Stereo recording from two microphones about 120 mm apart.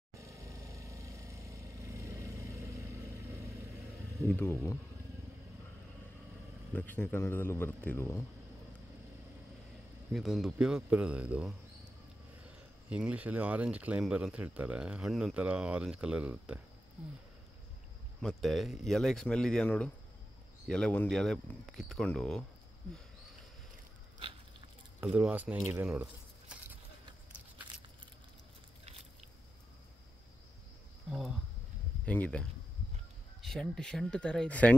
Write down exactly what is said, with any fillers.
ಇದು ದಕ್ಷಿಣ ಕನ್ನಡದಲ್ಲೂ ಬರ್ತಿದ್ವು. ಇದೊಂದು ಉಪಯೋಗ ಬರೋದು. ಇದು ಇಂಗ್ಲೀಷಲ್ಲಿ ಆರೆಂಜ್ ಕ್ಲೈಂಬರ್ ಅಂತ ಹೇಳ್ತಾರೆ. ಹಣ್ಣು ಒಂಥರ ಆರೆಂಜ್ ಕಲರ್ ಇರುತ್ತೆ. ಮತ್ತು ಎಲೆಗೆ ಸ್ಮೆಲ್ ಇದೆಯಾ ನೋಡು. ಎಲೆ ಒಂದು ಎಲೆ ಕಿತ್ಕೊಂಡು ಅದ್ರ ವಾಸನೆ ಹೆಂಗಿದೆ ನೋಡು. ಹೆಂಗಿದೆ? ಶಂಟ್ ಶಂಟ್ ಥರ ಇದೆ.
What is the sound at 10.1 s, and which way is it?
Speech, centre (ahead or behind).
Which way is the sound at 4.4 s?
20° left (ahead or behind).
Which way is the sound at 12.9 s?
10° right (ahead or behind).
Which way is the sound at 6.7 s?
15° left (ahead or behind).